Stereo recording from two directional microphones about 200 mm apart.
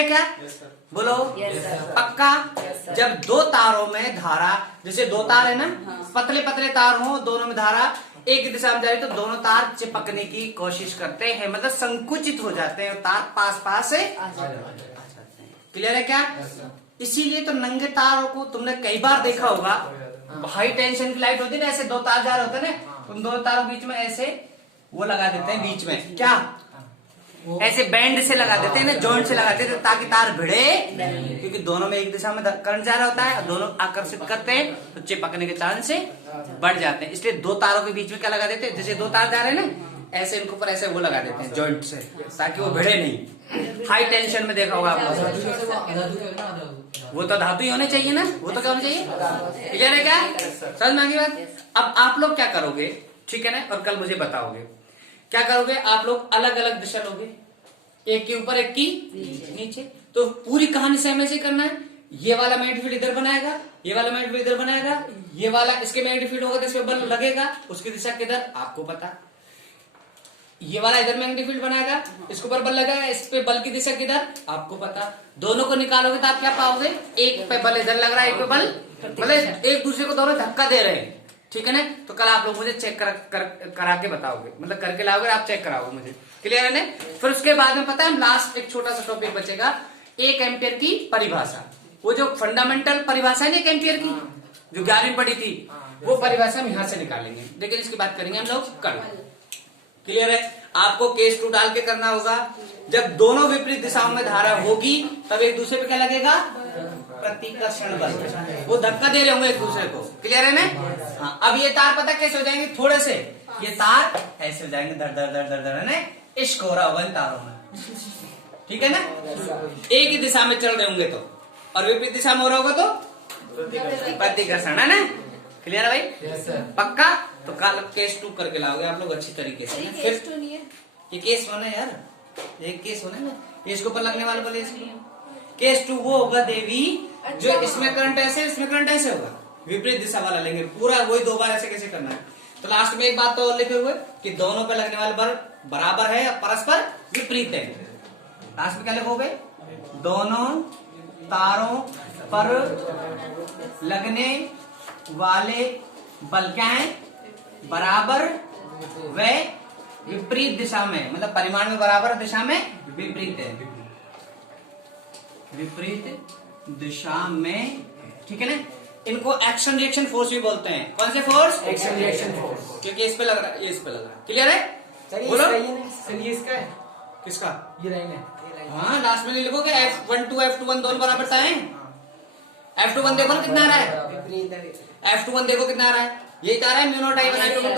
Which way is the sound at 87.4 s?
15° left (ahead or behind).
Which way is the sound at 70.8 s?
30° left (ahead or behind).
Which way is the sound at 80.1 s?
15° left (ahead or behind).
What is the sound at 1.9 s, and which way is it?
A woman's voice, 15° left (ahead or behind).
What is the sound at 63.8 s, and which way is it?
Speech, 30° left (ahead or behind).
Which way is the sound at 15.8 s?
20° left (ahead or behind).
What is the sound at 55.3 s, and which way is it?
Speech, 15° left (ahead or behind).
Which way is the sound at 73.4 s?
30° left (ahead or behind).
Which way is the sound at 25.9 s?
20° left (ahead or behind).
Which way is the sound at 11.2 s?
5° left (ahead or behind).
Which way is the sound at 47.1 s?
10° left (ahead or behind).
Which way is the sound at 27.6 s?
10° left (ahead or behind).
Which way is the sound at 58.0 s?
25° left (ahead or behind).